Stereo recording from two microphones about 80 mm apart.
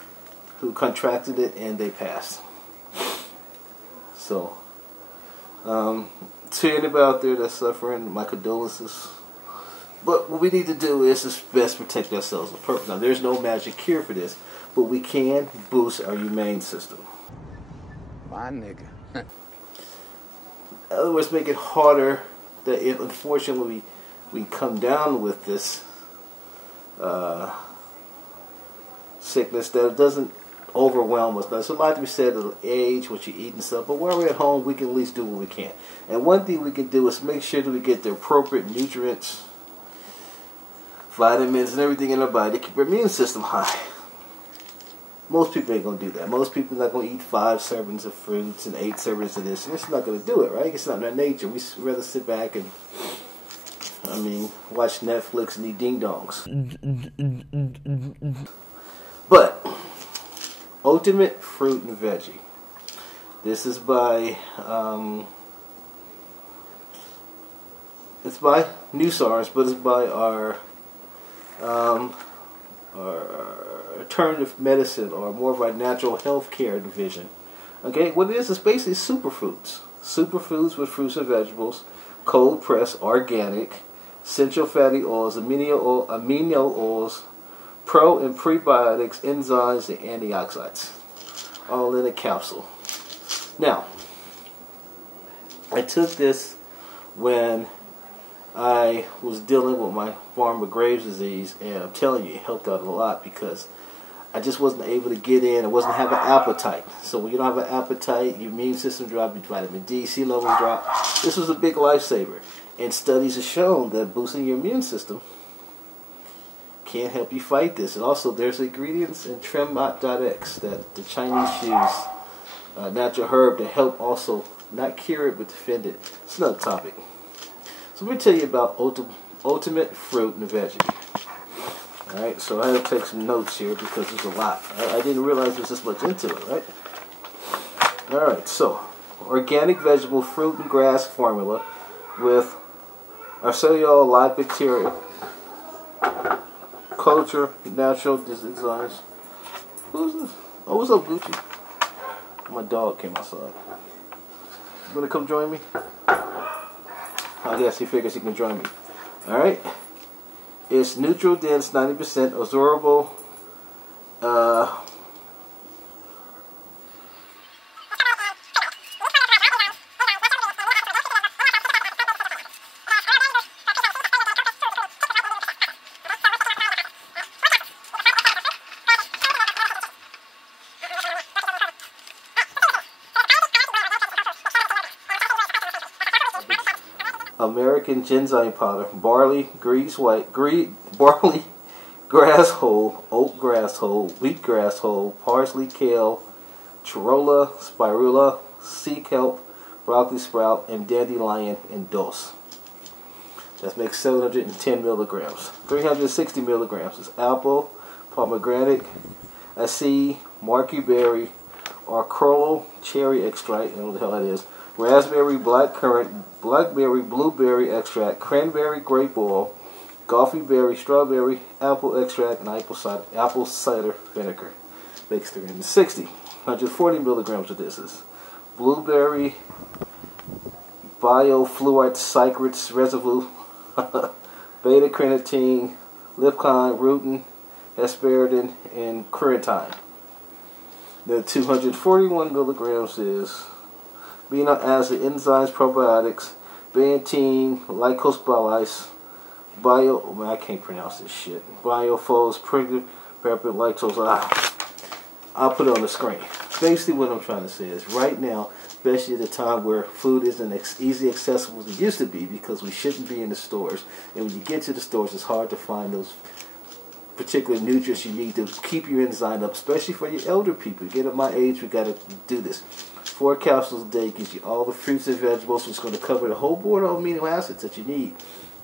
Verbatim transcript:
who contracted it and they passed. So, um, to anybody out there that's suffering, my condolences. But what we need to do is just best protect ourselves with purpose. Now, there's no magic cure for this, but we can boost our immune system. My nigga. In other words, make it harder that if unfortunately we, we come down with this uh, sickness, that it doesn't overwhelm us. Now, there's a lot to be said of age, what you eat and stuff, but while we're at home, we can at least do what we can. And one thing we can do is make sure that we get the appropriate nutrients, vitamins, and everything in our body to keep our immune system high. Most people ain't going to do that. Most people are not going to eat five servings of fruits and eight servings of this. It's not going to do it, right? It's not in our nature. We rather sit back and, I mean, watch Netflix and eat ding-dongs. But, Ultimate Fruit and Veggie. This is by, um, it's by Nusars, but it's by our, um, our alternative medicine, or more of our natural health care division. Okay, what it is is basically superfoods. Superfoods with fruits and vegetables, cold pressed, organic, essential fatty oils, amino, oil, amino oils, pro and prebiotics, enzymes, and antioxidants. All in a capsule. Now, I took this when I was dealing with my Farber-Graves disease, and I'm telling you, it helped out a lot because I just wasn't able to get in. I wasn't having an appetite. So when you don't have an appetite, your immune system drops, your vitamin D, C levels drop. This was a big lifesaver. And studies have shown that boosting your immune system can help you fight this. And also, there's ingredients in Trembot dot X that the Chinese use, uh, natural herb, to help also not cure it but defend it. It's another topic. So let me tell you about ulti Ultimate Fruit and Veggie. Alright, so I had to take some notes here because there's a lot. I, I didn't realize there's this much into it, right? Alright, so organic vegetable fruit and grass formula with Arcelia live bacteria, culture, natural enzymes. Who's this? Oh, what's up, Gucci? My dog came outside. You gonna come join me? I guess he figures he can join me. Alright. It's neutral dense, ninety percent absorbable, uh, American ginseng powder, barley, grease white, gree, barley, grass whole, oat grass whole, wheat grass whole, parsley, kale, chirola, spirula, sea kelp, broccoli sprout, and dandelion and dose. That makes seven hundred ten milligrams. three hundred sixty milligrams is apple, pomegranate, acai, marky berry, arcolo, cherry extract, I don't know what the hell that is, raspberry, blackcurrant, blackberry, blueberry extract, cranberry, grape oil, coffee berry, strawberry, apple extract, and apple cider, apple cider vinegar. Makes three hundred sixty. one hundred forty milligrams of this is blueberry, biofluoride, cichrids, residue, beta carotene, lipcon, rutin, hesperidin, and carotene. The two hundred forty-one milligrams is amino acid, enzymes, probiotics, bantine, lycosbilice, bio, man, I can't pronounce this shit, biofos, printed, pepper, lactose, ah, I'll put it on the screen. Basically what I'm trying to say is right now, especially at a time where food isn't as easy accessible as it used to be because we shouldn't be in the stores, and when you get to the stores it's hard to find those particular nutrients you need to keep your enzyme up, especially for your elder people. You get at my age, we got to do this. Four capsules a day gives you all the fruits and vegetables, so it's going to cover the whole board of amino acids that you need.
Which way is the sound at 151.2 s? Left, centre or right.
Right.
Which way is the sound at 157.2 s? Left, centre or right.
Centre.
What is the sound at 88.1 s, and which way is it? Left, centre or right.
Speech, centre.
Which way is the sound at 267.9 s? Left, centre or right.
Centre.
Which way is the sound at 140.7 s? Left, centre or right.
Centre.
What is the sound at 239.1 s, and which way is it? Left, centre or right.
Speech, centre.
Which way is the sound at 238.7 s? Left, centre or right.
Centre.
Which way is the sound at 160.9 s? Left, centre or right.
Centre.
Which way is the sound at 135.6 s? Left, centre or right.
Centre.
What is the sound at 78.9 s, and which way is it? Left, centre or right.
Speech, centre.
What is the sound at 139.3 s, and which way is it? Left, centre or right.
Speech, centre.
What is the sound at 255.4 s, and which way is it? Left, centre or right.
Speech, centre.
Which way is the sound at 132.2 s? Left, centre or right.
Centre.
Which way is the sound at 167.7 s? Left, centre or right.
Centre.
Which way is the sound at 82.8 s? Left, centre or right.
Centre.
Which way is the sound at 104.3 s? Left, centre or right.
Centre.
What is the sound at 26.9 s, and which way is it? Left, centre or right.
Speech, centre.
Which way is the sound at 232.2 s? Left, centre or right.
Centre.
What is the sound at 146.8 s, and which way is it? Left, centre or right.
Speech, centre.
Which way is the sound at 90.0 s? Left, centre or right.
Right.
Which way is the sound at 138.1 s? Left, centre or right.
Centre.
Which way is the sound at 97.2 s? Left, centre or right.
Centre.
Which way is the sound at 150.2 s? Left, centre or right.
Right.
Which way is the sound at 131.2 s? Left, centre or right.
Centre.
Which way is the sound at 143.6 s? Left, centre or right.
Centre.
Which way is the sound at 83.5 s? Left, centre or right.
Right.